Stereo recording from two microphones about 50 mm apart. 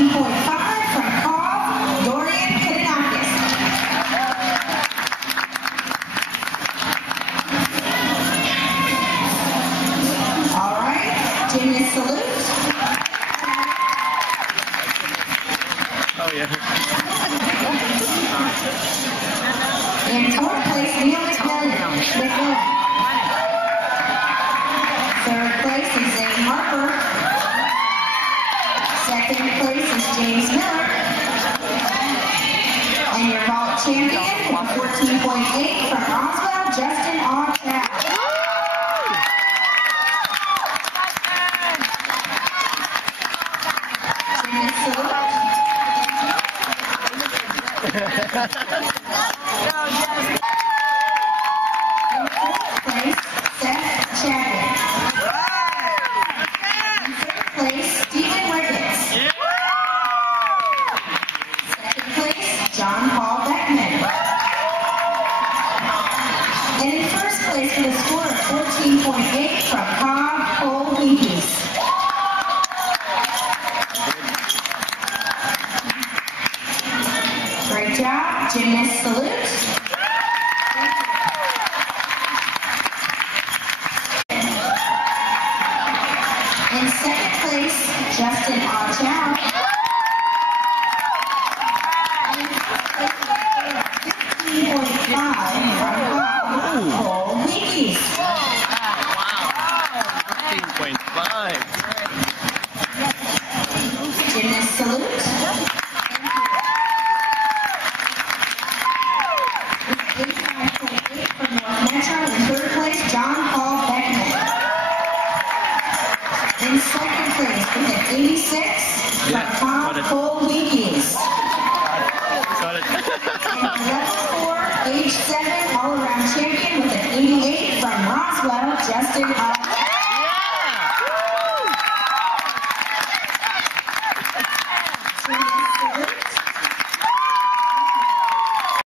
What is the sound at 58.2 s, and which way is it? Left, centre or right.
Music, left.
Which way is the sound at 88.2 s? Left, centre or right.
Centre.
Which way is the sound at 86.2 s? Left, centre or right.
Centre.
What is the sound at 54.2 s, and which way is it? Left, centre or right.
Speech, centre.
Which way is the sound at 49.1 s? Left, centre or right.
Left.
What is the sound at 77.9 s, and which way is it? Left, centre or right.
Music, centre.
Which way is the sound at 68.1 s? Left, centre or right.
Centre.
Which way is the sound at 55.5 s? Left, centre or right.
Left.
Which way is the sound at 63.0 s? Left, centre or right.
Centre.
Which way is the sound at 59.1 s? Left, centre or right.
Left.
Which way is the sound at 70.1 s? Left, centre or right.
Centre.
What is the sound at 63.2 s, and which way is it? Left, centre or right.
Music, centre.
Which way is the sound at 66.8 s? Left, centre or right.
Centre.